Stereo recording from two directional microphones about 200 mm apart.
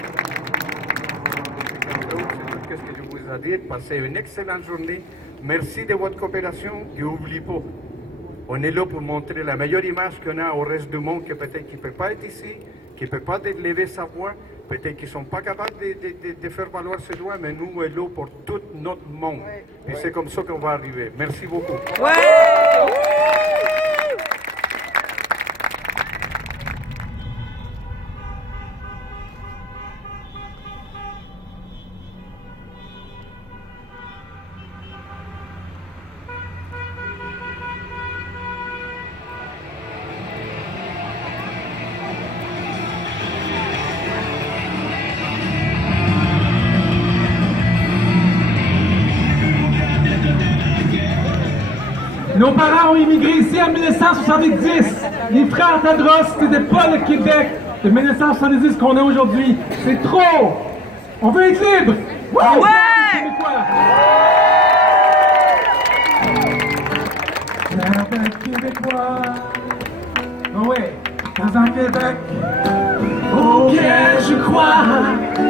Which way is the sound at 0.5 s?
30° right (ahead or behind).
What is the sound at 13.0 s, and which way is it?
A man's voice, 15° right (ahead or behind).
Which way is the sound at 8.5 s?
15° right (ahead or behind).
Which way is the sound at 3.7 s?
15° right (ahead or behind).